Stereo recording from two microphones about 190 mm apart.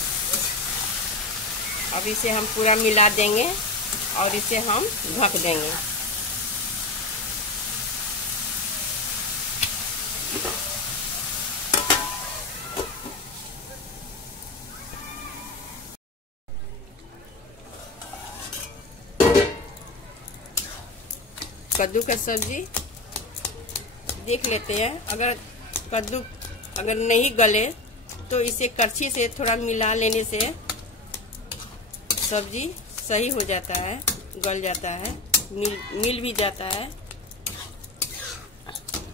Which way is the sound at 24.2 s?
35° left (ahead or behind).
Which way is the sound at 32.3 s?
35° left (ahead or behind).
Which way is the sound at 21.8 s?
45° left (ahead or behind).